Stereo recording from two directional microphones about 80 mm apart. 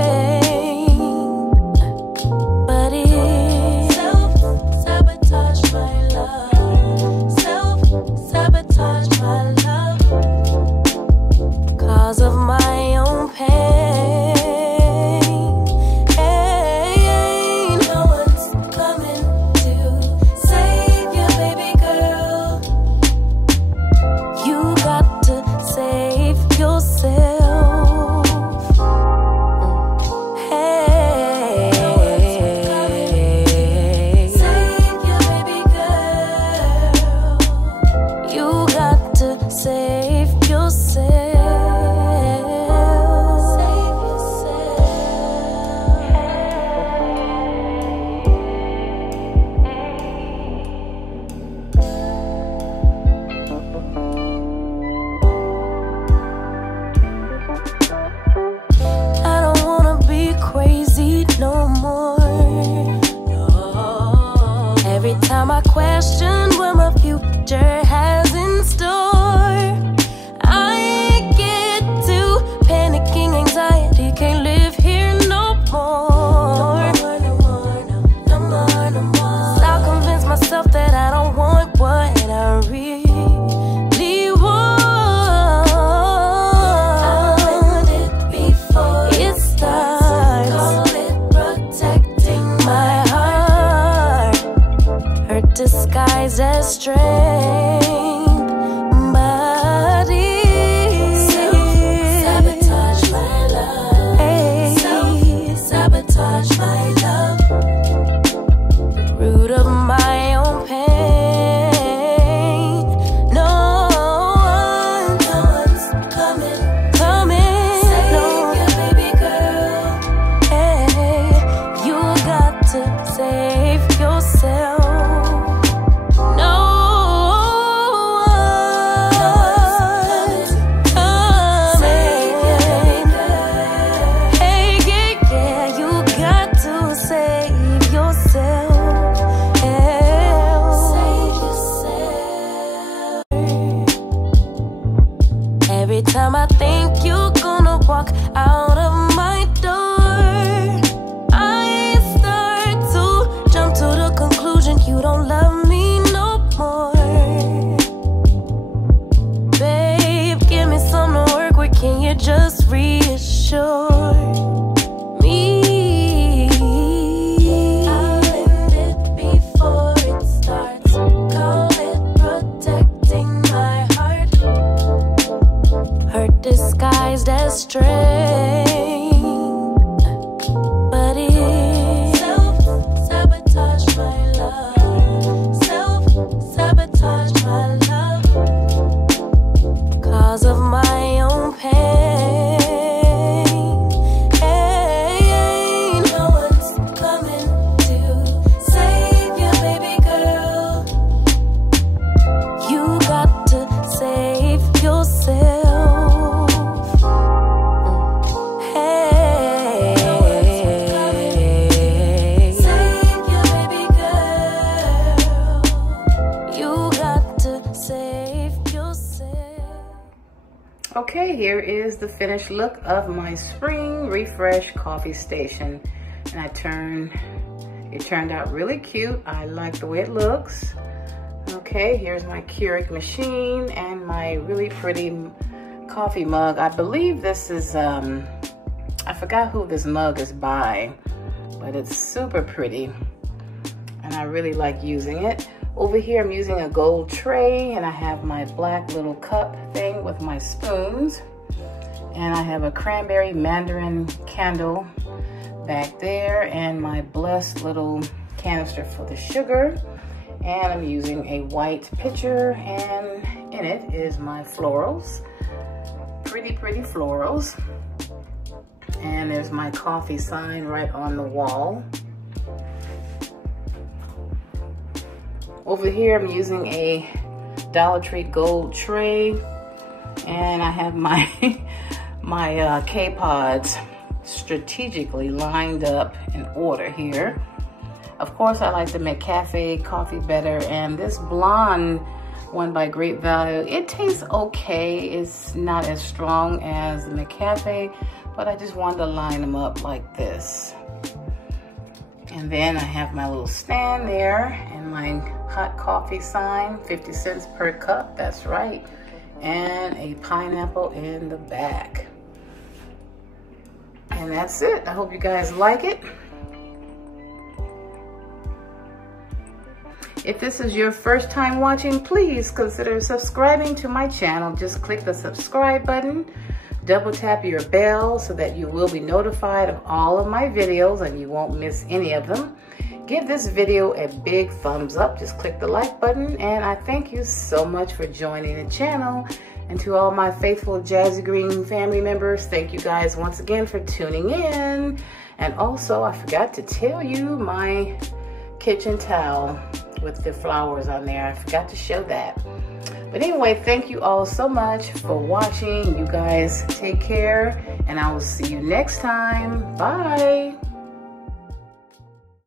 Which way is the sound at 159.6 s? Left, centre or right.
Centre.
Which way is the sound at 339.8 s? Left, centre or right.
Right.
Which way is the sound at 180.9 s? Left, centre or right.
Centre.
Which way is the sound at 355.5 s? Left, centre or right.
Right.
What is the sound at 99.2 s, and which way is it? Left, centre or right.
Music, centre.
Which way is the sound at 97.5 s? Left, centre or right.
Centre.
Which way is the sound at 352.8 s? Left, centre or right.
Centre.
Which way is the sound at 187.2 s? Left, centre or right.
Centre.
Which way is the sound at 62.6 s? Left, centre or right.
Left.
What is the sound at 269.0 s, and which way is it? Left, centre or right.
Speech, right.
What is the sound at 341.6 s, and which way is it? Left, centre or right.
Music, right.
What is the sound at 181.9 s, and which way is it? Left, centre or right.
Music, centre.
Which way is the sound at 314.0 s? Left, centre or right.
Right.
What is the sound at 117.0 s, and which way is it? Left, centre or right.
Music, centre.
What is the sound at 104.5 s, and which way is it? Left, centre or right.
Music, centre.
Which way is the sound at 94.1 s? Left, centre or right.
Centre.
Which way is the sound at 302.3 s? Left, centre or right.
Centre.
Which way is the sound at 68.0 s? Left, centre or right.
Centre.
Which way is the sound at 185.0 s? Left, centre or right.
Left.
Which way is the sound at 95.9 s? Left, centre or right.
Centre.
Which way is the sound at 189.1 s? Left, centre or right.
Centre.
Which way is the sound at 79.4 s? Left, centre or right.
Centre.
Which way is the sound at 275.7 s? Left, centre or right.
Right.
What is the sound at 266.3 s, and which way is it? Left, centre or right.
Speech, right.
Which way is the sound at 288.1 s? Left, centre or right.
Right.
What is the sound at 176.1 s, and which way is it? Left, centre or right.
Music, centre.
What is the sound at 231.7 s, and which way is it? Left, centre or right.
Speech, right.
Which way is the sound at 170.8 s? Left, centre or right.
Left.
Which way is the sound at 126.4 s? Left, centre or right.
Centre.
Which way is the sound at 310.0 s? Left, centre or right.
Right.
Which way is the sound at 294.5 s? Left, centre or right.
Centre.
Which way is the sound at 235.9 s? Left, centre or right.
Centre.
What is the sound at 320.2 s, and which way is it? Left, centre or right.
Speech, centre.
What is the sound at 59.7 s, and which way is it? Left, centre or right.
Music, centre.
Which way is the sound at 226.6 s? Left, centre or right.
Right.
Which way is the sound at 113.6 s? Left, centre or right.
Centre.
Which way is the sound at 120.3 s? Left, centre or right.
Centre.